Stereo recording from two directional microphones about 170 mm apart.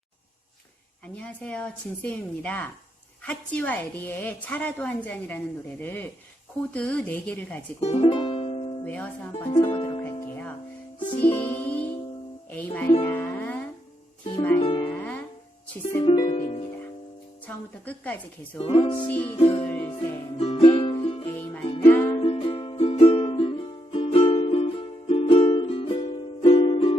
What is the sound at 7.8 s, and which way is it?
Music, 35° left (ahead or behind).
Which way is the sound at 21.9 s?
10° left (ahead or behind).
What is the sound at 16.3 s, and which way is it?
Music, 40° left (ahead or behind).